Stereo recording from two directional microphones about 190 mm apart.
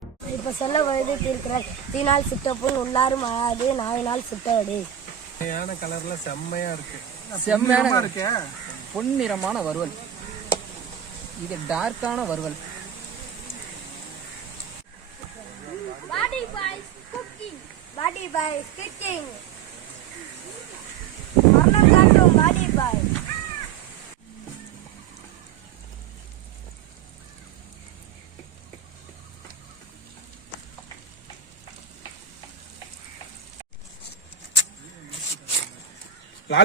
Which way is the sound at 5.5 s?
50° left (ahead or behind).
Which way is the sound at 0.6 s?
30° left (ahead or behind).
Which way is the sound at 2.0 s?
25° left (ahead or behind).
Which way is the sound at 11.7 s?
5° right (ahead or behind).